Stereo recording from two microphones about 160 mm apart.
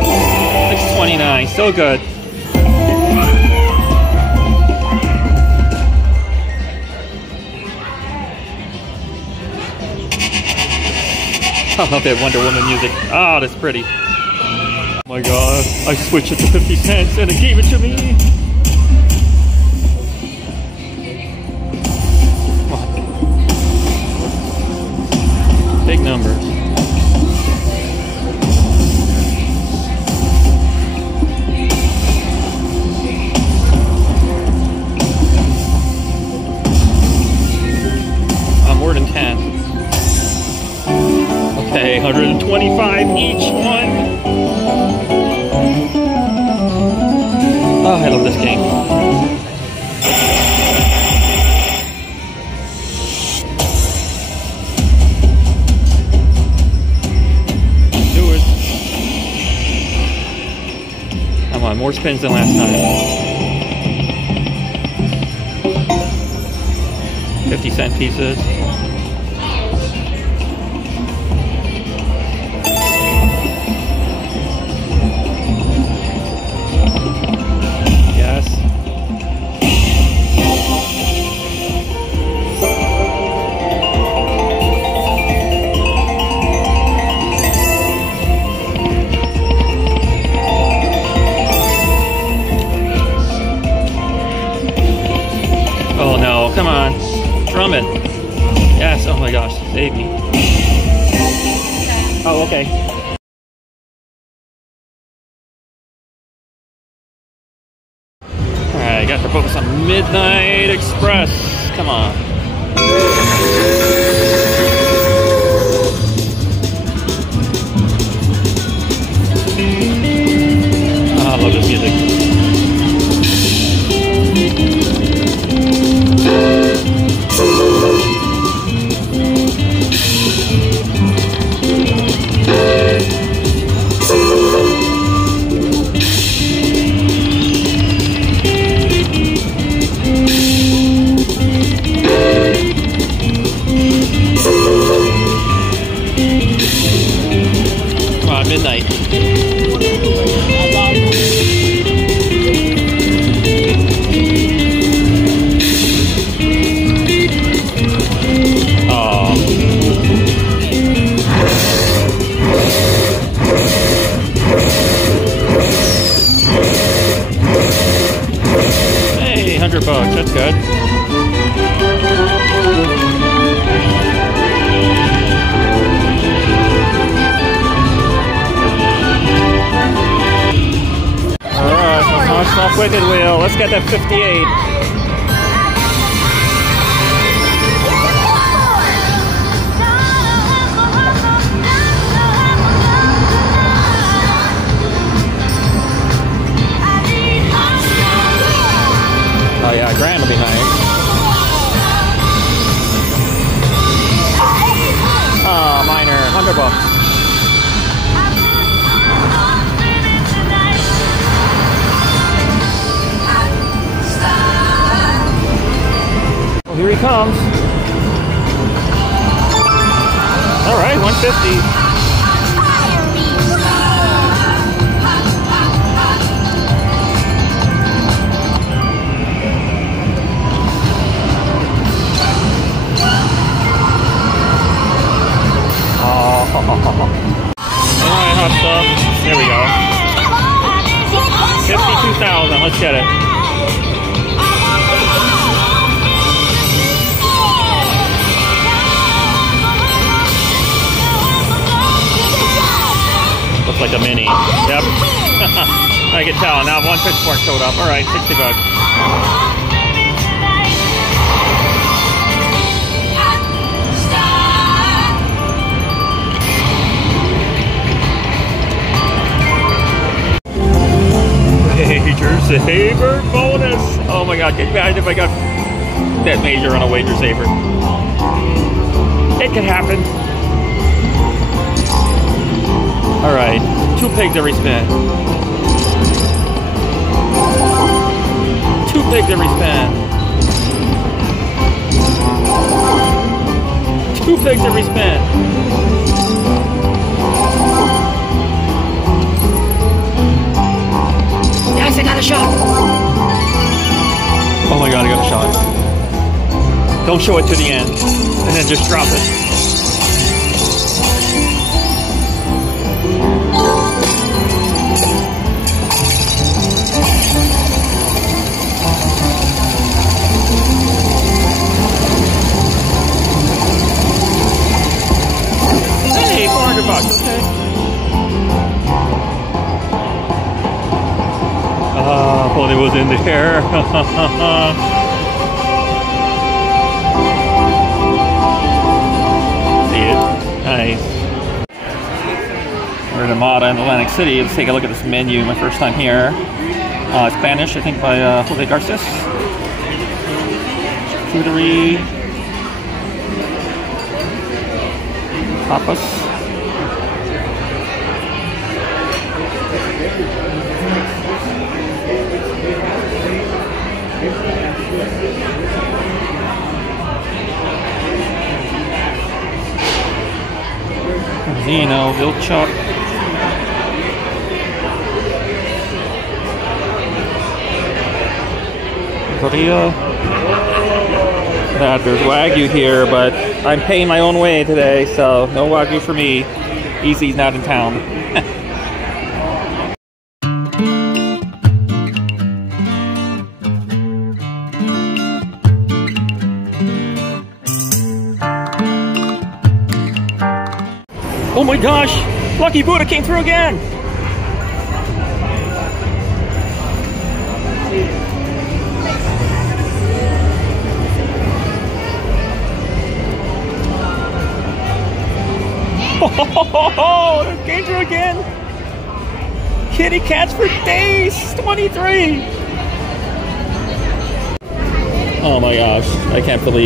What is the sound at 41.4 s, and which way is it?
Music, centre (ahead or behind).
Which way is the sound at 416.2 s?
Centre (ahead or behind).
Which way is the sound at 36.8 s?
25° right (ahead or behind).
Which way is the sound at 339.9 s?
Centre (ahead or behind).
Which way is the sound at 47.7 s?
Centre (ahead or behind).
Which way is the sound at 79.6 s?
Centre (ahead or behind).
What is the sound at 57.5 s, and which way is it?
Music, centre (ahead or behind).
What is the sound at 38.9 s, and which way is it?
Music, centre (ahead or behind).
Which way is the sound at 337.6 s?
20° left (ahead or behind).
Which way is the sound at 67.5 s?
Centre (ahead or behind).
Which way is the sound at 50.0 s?
5° right (ahead or behind).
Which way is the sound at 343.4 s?
5° right (ahead or behind).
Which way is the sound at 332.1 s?
Centre (ahead or behind).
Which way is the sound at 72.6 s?
Centre (ahead or behind).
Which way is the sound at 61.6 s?
Centre (ahead or behind).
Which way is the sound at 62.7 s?
25° left (ahead or behind).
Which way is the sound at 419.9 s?
Centre (ahead or behind).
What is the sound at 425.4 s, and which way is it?
Speech, 45° left (ahead or behind).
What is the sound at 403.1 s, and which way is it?
Speech, centre (ahead or behind).